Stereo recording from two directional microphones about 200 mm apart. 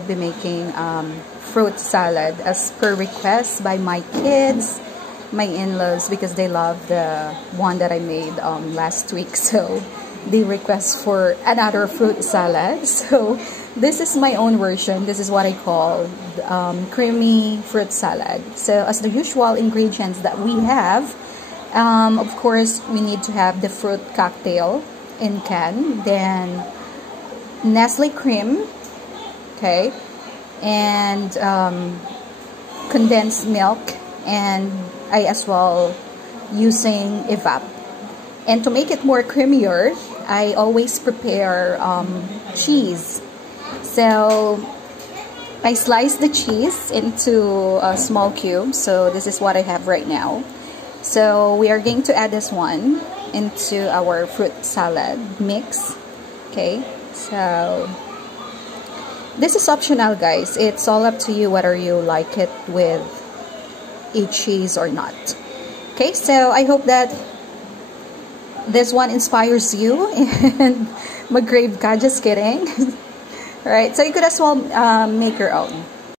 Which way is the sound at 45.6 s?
15° left (ahead or behind).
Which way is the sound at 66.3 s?
15° left (ahead or behind).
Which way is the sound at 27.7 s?
15° left (ahead or behind).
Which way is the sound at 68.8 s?
20° left (ahead or behind).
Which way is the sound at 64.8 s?
Centre (ahead or behind).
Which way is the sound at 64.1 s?
15° left (ahead or behind).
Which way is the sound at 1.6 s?
10° left (ahead or behind).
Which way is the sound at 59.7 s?
15° left (ahead or behind).